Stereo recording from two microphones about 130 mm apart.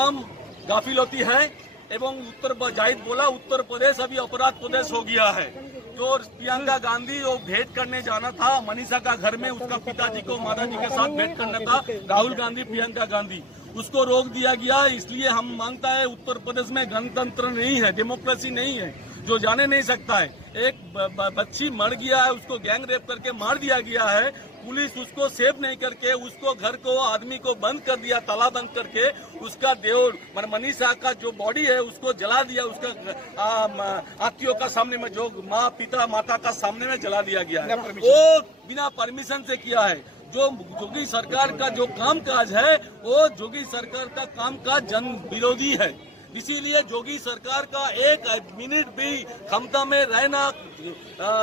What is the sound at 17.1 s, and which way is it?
A man's voice, 40° left (ahead or behind).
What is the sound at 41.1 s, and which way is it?
A man's voice, 35° left (ahead or behind).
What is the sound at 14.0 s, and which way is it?
A man's voice, 50° left (ahead or behind).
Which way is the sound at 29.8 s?
40° left (ahead or behind).